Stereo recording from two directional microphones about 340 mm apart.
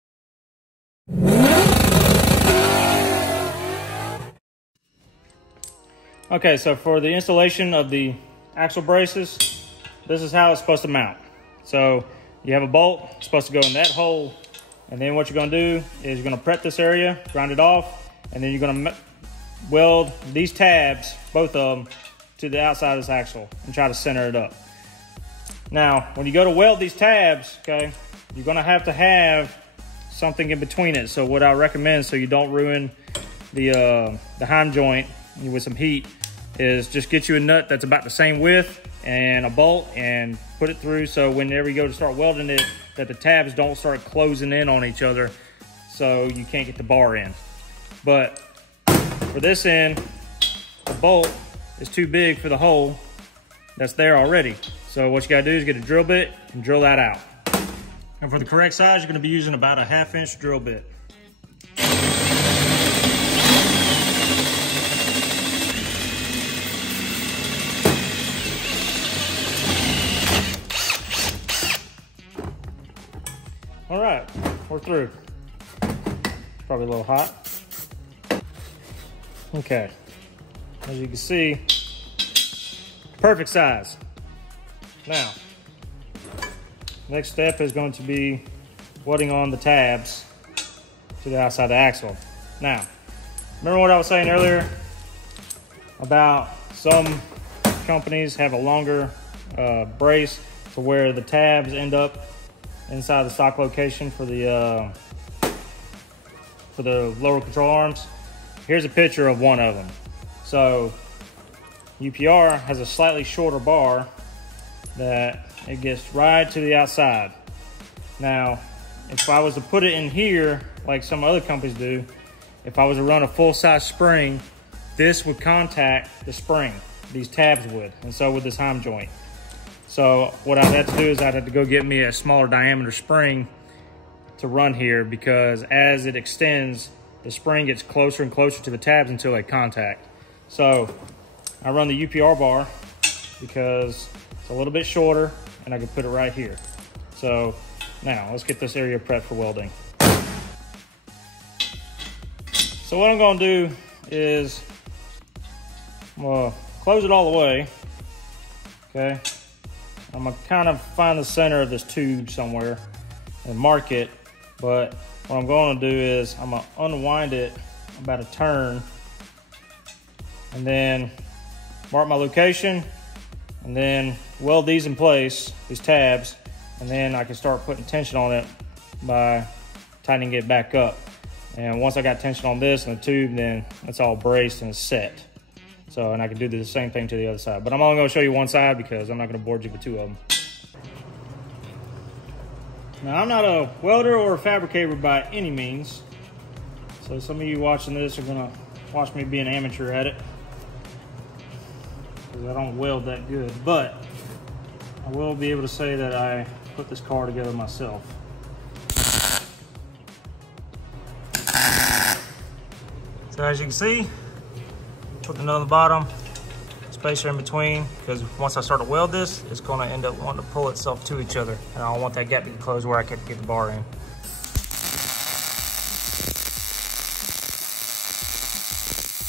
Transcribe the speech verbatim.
Okay, so for the installation of the axle braces, this is how it's supposed to mount. So you have a bolt, it's supposed to go in that hole, and then what you're gonna do is you're gonna prep this area, grind it off, and then you're gonna weld these tabs, both of them, to the outside of this axle and try to center it up. Now, when you go to weld these tabs, okay, you're gonna have to have something in between it. So what I recommend, so you don't ruin the, uh, the heim joint with some heat, is just get you a nut that's about the same width and a bolt and put it through, so whenever you go to start welding it, that the tabs don't start closing in on each other so you can't get the bar in. But for this end, the bolt is too big for the hole that's there already. So what you gotta do is get a drill bit and drill that out. And for the correct size, you're gonna be using about a half inch drill bit. All right, we're through. Probably a little hot. Okay, as you can see, perfect size. Now, next step is going to be welding on the tabs to the outside of the axle. Now, remember what I was saying earlier about some companies have a longer uh, brace to where the tabs end up inside the stock location for the uh, for the lower control arms. Here's a picture of one of them. So U P R has a slightly shorter bar that it gets right to the outside. Now, if I was to put it in here like some other companies do, if I was to run a full-size spring, this would contact the spring. These tabs would, and so would this heim joint. So what I'd have to do is I'd have to go get me a smaller diameter spring to run here, because as it extends, the spring gets closer and closer to the tabs until they contact. So I run the U P R bar because it's a little bit shorter and I can put it right here. So now let's get this area prepped for welding. So what I'm gonna do is I'm gonna close it all the way, okay? I'm gonna kind of find the center of this tube somewhere and mark it, but what I'm gonna do is I'm gonna unwind it about a turn and then mark my location and then weld these in place, these tabs, and then I can start putting tension on it by tightening it back up. And once I got tension on this and the tube, then it's all braced and set. So, and I can do the same thing to the other side. But I'm only gonna show you one side because I'm not gonna board you with two of them. Now, I'm not a welder or a fabricator by any means. So some of you watching this are gonna watch me be an amateur at it, because I don't weld that good. But I will be able to say that I put this car together myself. So as you can see, put the nut on the bottom, spacer in between, because once I start to weld this, it's gonna end up wanting to pull itself to each other. And I don't want that gap to be closed where I can't get the bar in.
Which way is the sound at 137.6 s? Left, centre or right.
Left.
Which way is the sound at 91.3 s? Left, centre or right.
Left.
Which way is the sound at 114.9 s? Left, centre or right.
Left.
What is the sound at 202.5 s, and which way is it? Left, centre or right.
Speech, left.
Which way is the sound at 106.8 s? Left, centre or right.
Left.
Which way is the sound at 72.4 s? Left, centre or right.
Centre.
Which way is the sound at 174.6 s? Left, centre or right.
Centre.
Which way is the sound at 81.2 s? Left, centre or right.
Left.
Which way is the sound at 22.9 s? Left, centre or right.
Left.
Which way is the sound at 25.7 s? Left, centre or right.
Left.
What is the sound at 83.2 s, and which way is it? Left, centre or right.
Speech, left.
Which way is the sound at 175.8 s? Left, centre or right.
Left.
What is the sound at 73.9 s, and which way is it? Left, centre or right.
Speech, left.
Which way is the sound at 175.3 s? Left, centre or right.
Centre.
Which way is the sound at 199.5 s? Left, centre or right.
Centre.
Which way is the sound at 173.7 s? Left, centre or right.
Left.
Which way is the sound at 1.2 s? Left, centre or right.
Centre.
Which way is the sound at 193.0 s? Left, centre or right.
Left.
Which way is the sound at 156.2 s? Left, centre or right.
Left.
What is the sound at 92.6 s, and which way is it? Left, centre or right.
Speech, left.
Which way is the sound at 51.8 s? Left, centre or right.
Left.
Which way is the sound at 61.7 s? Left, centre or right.
Centre.